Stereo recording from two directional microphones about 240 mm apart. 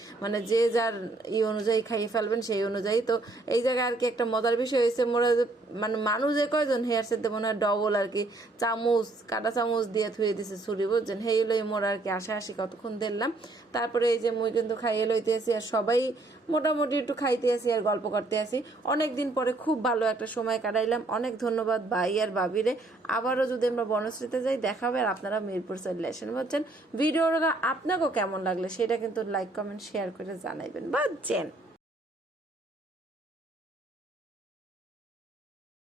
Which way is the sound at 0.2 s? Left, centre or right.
Centre.